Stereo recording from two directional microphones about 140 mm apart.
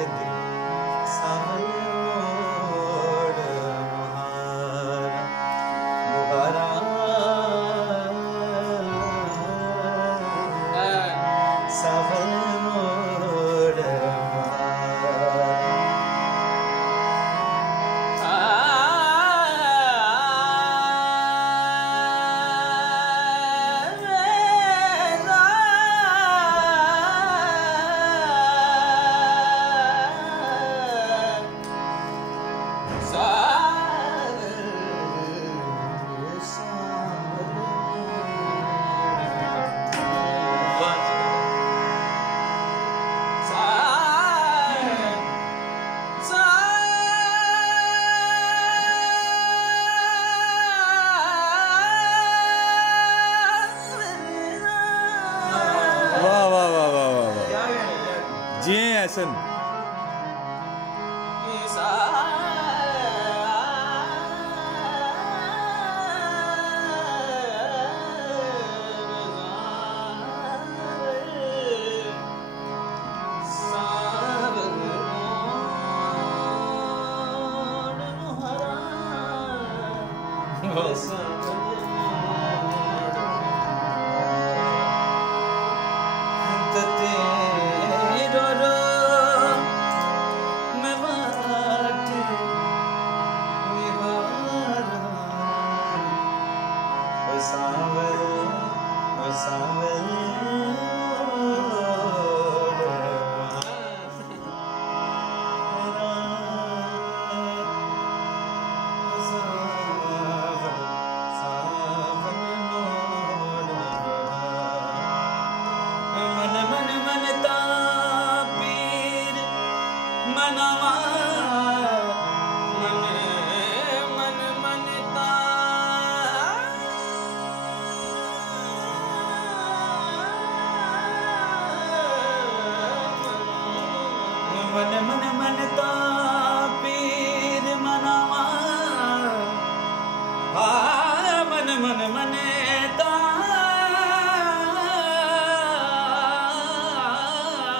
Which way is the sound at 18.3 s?
10° left (ahead or behind).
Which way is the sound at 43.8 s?
20° left (ahead or behind).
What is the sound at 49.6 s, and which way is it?
Music, 15° left (ahead or behind).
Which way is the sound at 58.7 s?
45° left (ahead or behind).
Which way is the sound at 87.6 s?
20° right (ahead or behind).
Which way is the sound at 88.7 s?
5° left (ahead or behind).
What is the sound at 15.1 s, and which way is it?
Music, 25° right (ahead or behind).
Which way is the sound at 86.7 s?
Centre (ahead or behind).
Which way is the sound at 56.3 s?
45° left (ahead or behind).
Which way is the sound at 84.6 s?
25° right (ahead or behind).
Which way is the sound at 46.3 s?
15° left (ahead or behind).